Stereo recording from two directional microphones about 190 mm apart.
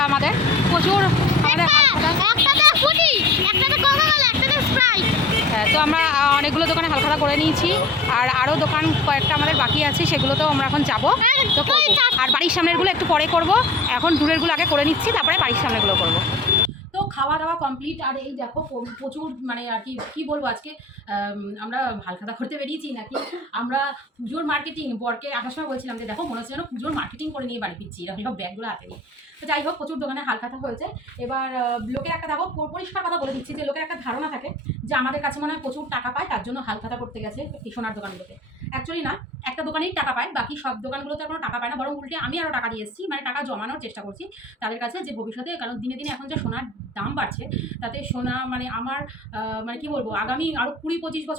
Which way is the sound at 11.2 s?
45° right (ahead or behind).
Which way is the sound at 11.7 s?
30° right (ahead or behind).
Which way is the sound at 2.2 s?
20° right (ahead or behind).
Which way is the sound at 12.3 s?
5° right (ahead or behind).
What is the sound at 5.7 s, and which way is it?
Vehicle, 5° right (ahead or behind).